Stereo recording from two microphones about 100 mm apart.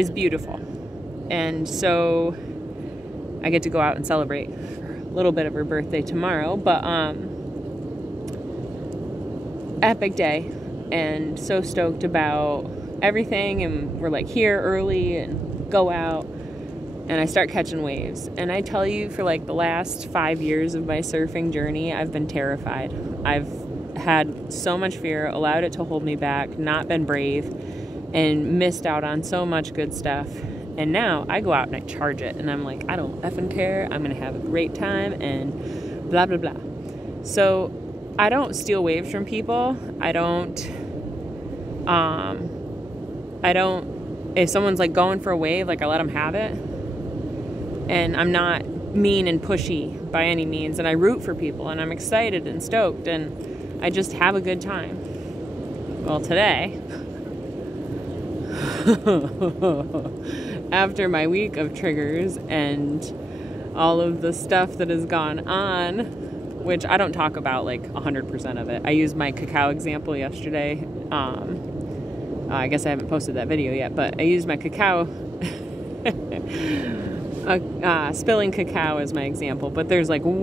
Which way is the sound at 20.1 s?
5° right (ahead or behind).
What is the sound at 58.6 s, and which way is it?
Speech, centre (ahead or behind).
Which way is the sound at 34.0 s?
Centre (ahead or behind).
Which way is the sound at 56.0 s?
Centre (ahead or behind).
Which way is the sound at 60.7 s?
Centre (ahead or behind).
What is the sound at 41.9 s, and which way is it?
Speech, 5° right (ahead or behind).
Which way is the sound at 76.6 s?
10° right (ahead or behind).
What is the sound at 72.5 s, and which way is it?
Speech, centre (ahead or behind).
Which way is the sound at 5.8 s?
5° left (ahead or behind).